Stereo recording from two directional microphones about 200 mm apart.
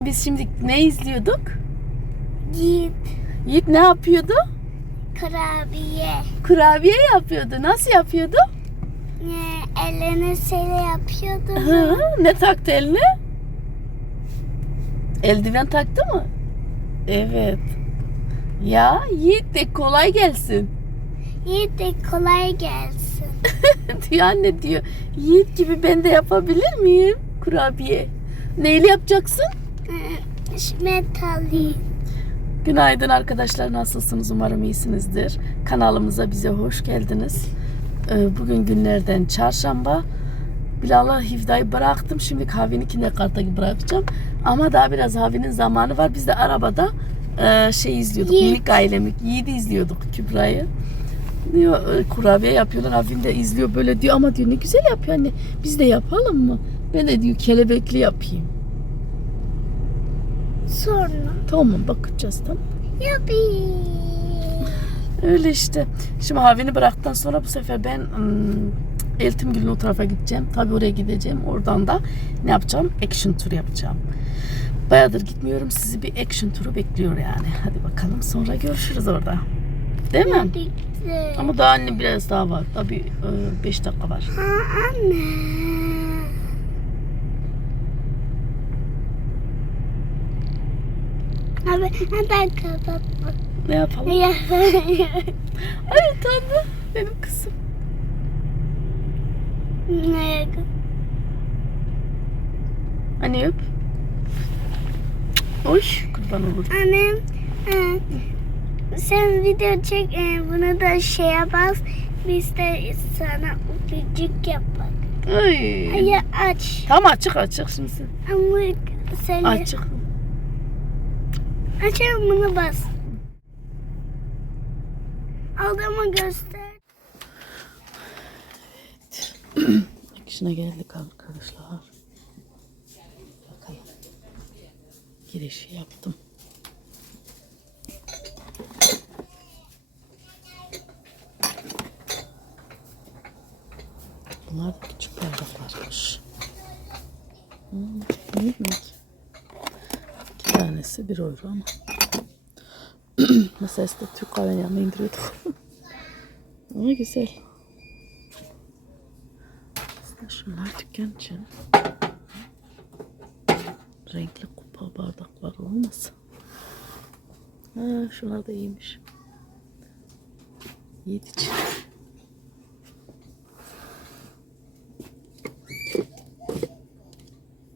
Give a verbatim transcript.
Biz şimdi ne izliyorduk? Yiğit. Yiğit ne yapıyordu? Kurabiye. Kurabiye yapıyordu. Nasıl yapıyordu? Ne, eline sele yapıyordu. Hı, ne taktı eline? Eldiven taktı mı? Evet. Ya Yiğit de kolay gelsin. Yiğit de kolay gelsin. diyor anne diyor. Yiğit gibi ben de yapabilir miyim kurabiye? Neyle yapacaksın? Metalli. Günaydın arkadaşlar, nasılsınız? Umarım iyisinizdir. Kanalımıza, bize hoş geldiniz. Bugün günlerden çarşamba. Bilal'la Hivda'yı bıraktım. Şimdi Havi'nin kindergarten'a bırakacağım. Ama daha biraz Havi'nin zamanı var. Biz de arabada şey izliyorduk. Yiğit. Minik ailemik. Yiğit'i izliyorduk, Kübra'yı. Diyor kurabiye yapıyorlar. Havin de izliyor böyle diyor. Ama diyor ne güzel yapıyor anne. Biz de yapalım mı? Ben de diyor kelebekli yapayım. Sonra. Tamam, bakacağız, tamam. Yapayım. Öyle işte. Şimdi Havi'ni bıraktıktan sonra bu sefer ben ım, Eltimgül'ün o tarafa gideceğim. Tabii oraya gideceğim. Oradan da ne yapacağım? Action tur yapacağım. Bayağıdır gitmiyorum. Sizi bir action turu bekliyor yani. Hadi bakalım, sonra görüşürüz orada. Değil mi? Hadi. Ama daha annem biraz daha var. Tabii beş dakika var. Ha, anne. Abi neden kapatma? Ne yapalım? Ay tanrım, benim kızım. Ne? Anne öp. Oy, kurban olur. Annem, e, sen video çek, e, bunu da şeye bas. Biz de sana öpücük yapak. Ay. Ay aç. Tamam, açık açık şimdi. Ama sen açık. Açalım, bunu bas. Aldığımı göster. Evet. Akışına geldik arkadaşlar. Bakalım. Girişi yaptım. Bunlar da küçük bardaklarmış. Hmm, minik minik. İki tanesi bir euro ama. Mesela işte Türk kahvenin yanına indiriyorduk. Ama güzel. İşte şunlar dükkan için. Renkli kupa bardaklar olmasın. Ha, şunlar da iyiymiş. Yiğit için.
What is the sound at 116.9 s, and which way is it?
Speech, 15° left (ahead or behind).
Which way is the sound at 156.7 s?
25° right (ahead or behind).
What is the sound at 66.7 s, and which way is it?
Speech, 5° left (ahead or behind).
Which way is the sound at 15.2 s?
20° left (ahead or behind).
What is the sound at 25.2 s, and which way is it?
Speech, 15° left (ahead or behind).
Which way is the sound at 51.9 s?
20° left (ahead or behind).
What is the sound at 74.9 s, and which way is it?
Speech, centre (ahead or behind).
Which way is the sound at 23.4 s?
15° left (ahead or behind).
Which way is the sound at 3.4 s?
15° left (ahead or behind).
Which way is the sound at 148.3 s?
30° right (ahead or behind).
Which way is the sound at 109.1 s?
5° left (ahead or behind).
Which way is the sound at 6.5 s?
10° left (ahead or behind).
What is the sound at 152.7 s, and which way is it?
Speech, 25° right (ahead or behind).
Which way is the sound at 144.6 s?
20° right (ahead or behind).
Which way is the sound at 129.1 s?
Centre (ahead or behind).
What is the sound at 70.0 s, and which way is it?
Speech, 15° left (ahead or behind).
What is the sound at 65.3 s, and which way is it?
Speech, centre (ahead or behind).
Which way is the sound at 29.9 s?
Centre (ahead or behind).